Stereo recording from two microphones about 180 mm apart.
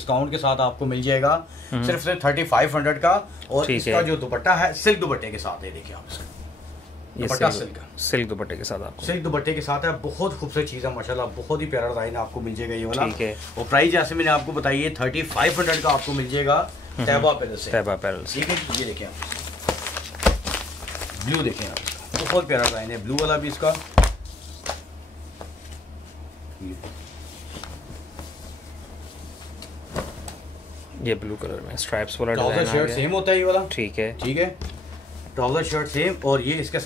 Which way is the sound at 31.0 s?
10° left (ahead or behind).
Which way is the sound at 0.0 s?
30° left (ahead or behind).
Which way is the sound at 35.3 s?
10° left (ahead or behind).